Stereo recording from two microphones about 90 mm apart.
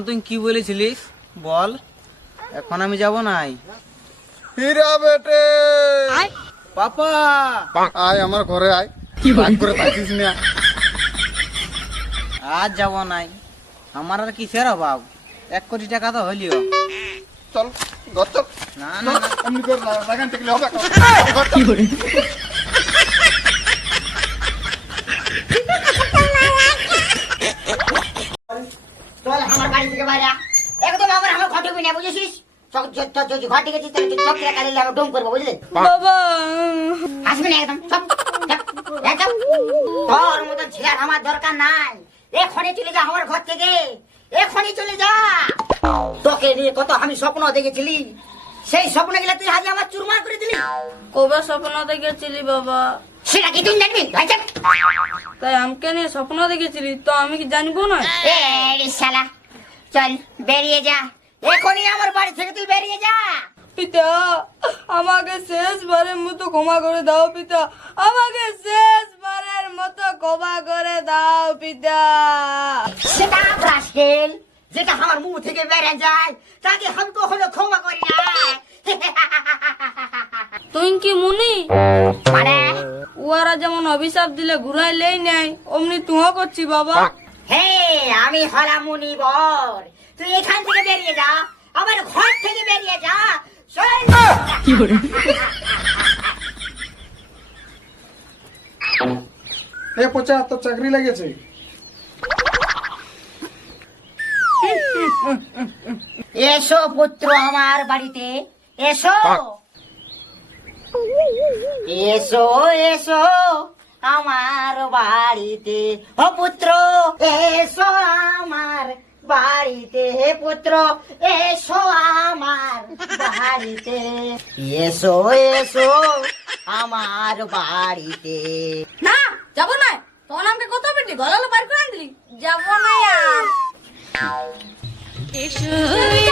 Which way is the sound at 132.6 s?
Centre (ahead or behind).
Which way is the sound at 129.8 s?
20° right (ahead or behind).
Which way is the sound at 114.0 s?
10° right (ahead or behind).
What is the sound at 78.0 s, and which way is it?
A man's voice, centre (ahead or behind).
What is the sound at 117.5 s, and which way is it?
A woman's voice, 20° right (ahead or behind).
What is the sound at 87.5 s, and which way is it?
Speech, 20° right (ahead or behind).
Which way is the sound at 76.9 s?
20° left (ahead or behind).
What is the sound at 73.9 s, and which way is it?
Child singing, 20° right (ahead or behind).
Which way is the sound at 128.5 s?
15° left (ahead or behind).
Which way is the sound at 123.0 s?
Centre (ahead or behind).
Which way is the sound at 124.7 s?
15° left (ahead or behind).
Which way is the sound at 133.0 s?
20° right (ahead or behind).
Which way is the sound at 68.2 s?
10° right (ahead or behind).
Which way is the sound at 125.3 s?
Centre (ahead or behind).